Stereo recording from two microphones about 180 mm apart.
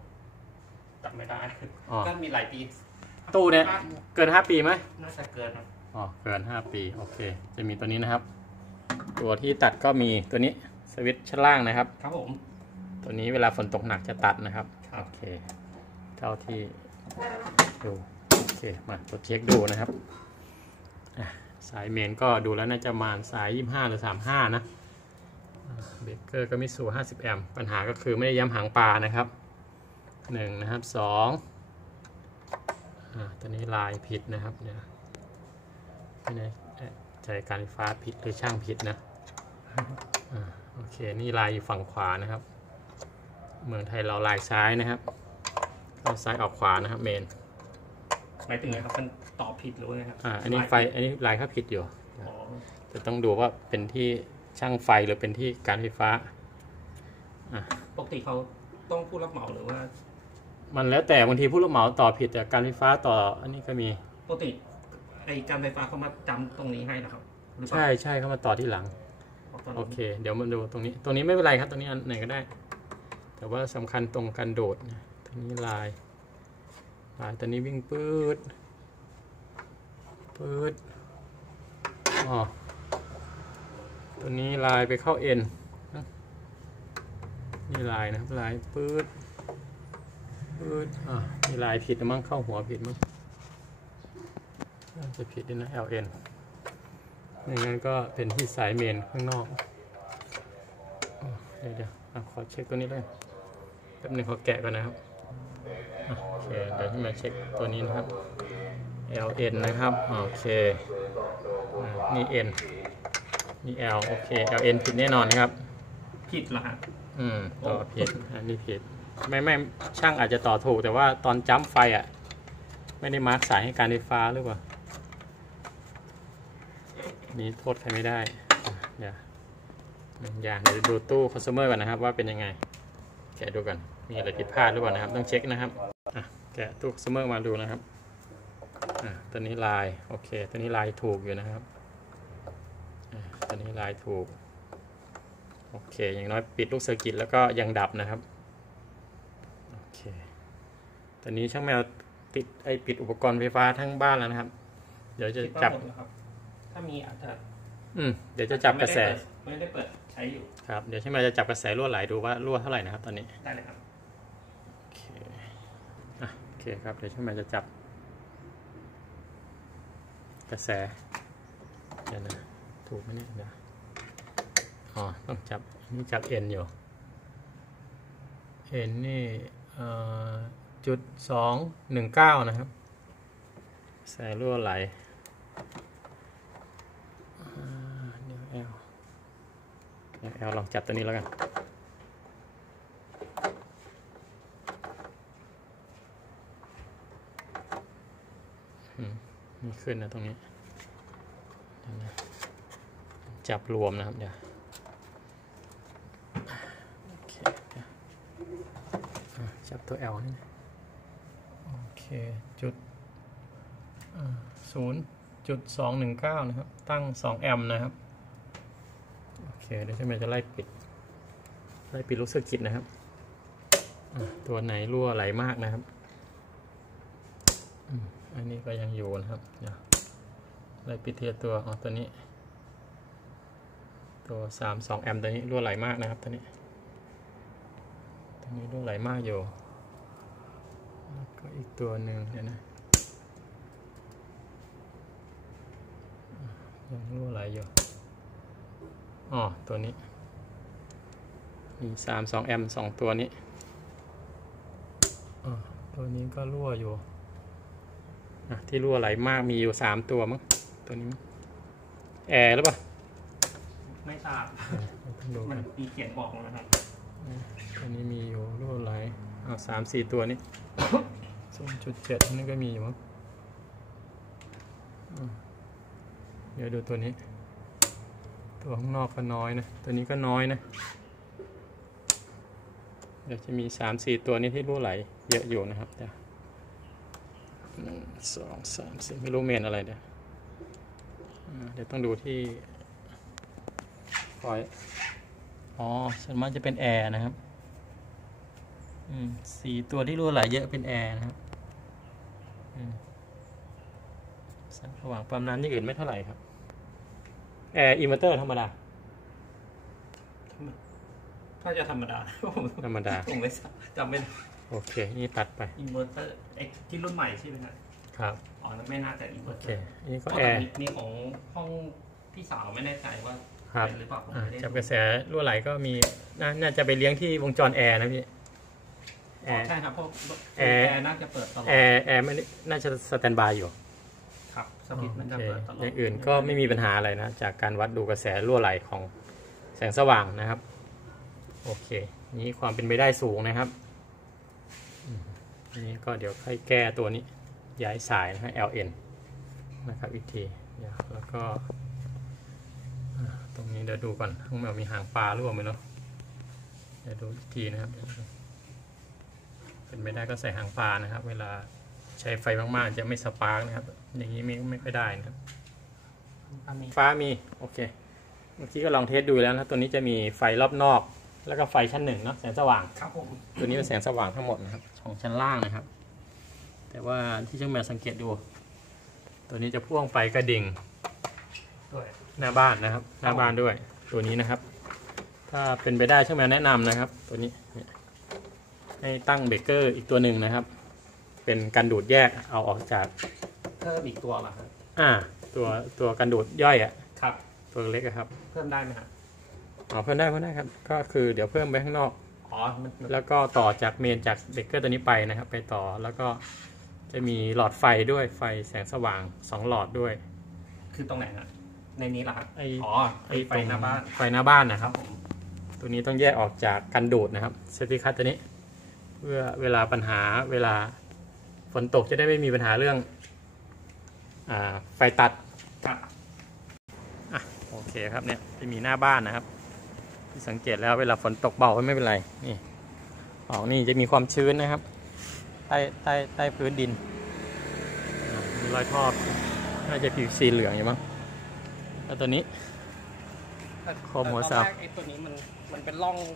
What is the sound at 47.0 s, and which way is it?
Speech, centre (ahead or behind).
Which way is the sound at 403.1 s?
15° left (ahead or behind).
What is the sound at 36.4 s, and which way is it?
Speech, centre (ahead or behind).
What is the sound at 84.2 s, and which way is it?
Speech, 10° left (ahead or behind).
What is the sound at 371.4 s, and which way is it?
Speech, 30° left (ahead or behind).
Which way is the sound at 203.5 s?
Centre (ahead or behind).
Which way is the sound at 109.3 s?
Centre (ahead or behind).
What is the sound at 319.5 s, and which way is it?
Speech, 15° left (ahead or behind).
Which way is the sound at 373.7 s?
20° left (ahead or behind).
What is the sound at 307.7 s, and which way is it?
Speech, 10° left (ahead or behind).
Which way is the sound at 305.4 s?
5° left (ahead or behind).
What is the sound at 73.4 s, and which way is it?
Speech, 5° left (ahead or behind).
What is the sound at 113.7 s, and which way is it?
Speech, centre (ahead or behind).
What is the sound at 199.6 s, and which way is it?
Speech, 5° left (ahead or behind).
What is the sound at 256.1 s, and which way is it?
Speech, 10° left (ahead or behind).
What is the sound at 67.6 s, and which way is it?
Speech, 15° left (ahead or behind).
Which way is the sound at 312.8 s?
Centre (ahead or behind).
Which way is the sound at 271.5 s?
10° left (ahead or behind).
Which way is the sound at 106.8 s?
Centre (ahead or behind).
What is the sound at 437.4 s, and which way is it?
Vehicle, 60° left (ahead or behind).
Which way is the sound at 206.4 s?
5° left (ahead or behind).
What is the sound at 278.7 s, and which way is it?
Speech, 10° left (ahead or behind).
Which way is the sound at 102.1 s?
10° left (ahead or behind).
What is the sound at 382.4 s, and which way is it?
A man's voice, 20° left (ahead or behind).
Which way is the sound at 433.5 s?
20° left (ahead or behind).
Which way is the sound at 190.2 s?
10° left (ahead or behind).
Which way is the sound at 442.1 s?
30° left (ahead or behind).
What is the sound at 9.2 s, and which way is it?
Speech, 25° left (ahead or behind).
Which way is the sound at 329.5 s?
15° left (ahead or behind).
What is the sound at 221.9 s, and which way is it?
Speech, 15° left (ahead or behind).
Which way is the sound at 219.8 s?
15° left (ahead or behind).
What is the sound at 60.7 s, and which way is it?
A man's voice, 20° left (ahead or behind).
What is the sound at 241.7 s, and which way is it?
Speech, 15° left (ahead or behind).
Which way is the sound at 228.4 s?
5° left (ahead or behind).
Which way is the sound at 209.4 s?
15° left (ahead or behind).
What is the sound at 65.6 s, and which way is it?
A man's voice, 40° left (ahead or behind).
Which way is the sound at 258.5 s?
10° left (ahead or behind).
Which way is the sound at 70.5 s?
5° left (ahead or behind).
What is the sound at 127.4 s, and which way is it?
Speech, 5° left (ahead or behind).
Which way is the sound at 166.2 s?
10° left (ahead or behind).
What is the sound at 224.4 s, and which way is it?
Speech, 25° left (ahead or behind).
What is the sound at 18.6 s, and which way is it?
Speech, 15° left (ahead or behind).